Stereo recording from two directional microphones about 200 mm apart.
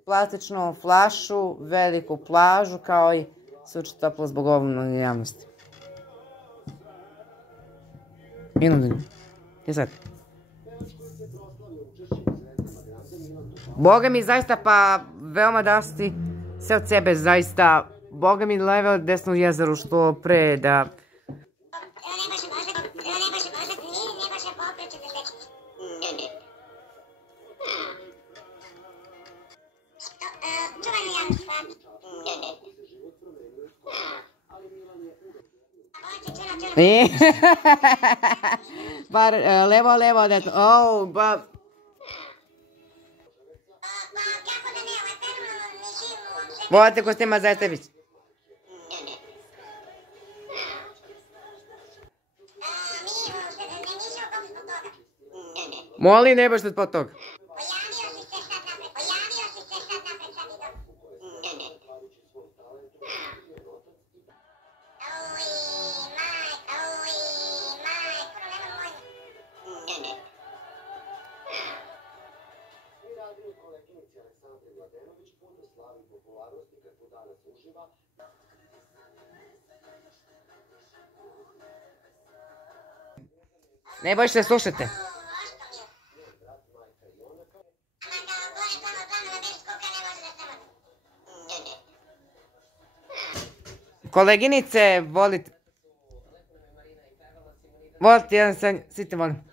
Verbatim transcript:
plastičnu flašu, veliku plažu, kao i suče toplo zbog ogromne javnosti. I nudim. I sad. Boga mi zaista, pa veoma dasti sve od sebe, zaista. Boga mi level desno u jezeru što pre da... Bar levo, levo, desno. Oh, ba... Volite Kostima Zajstević. Molim, ne baš od toga. Ne bojš se, slušajte. Koleginice, volite... Volite jedan sanj... Site, molim.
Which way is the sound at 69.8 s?
35° right (ahead or behind).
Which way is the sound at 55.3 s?
35° right (ahead or behind).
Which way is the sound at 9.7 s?
5° left (ahead or behind).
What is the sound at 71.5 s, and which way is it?
Music, 35° right (ahead or behind).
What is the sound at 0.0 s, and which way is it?
Speech, 15° left (ahead or behind).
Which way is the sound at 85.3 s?
20° right (ahead or behind).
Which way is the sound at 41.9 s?
30° left (ahead or behind).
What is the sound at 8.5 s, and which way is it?
Speech, 25° left (ahead or behind).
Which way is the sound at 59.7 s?
40° right (ahead or behind).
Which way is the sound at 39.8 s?
25° left (ahead or behind).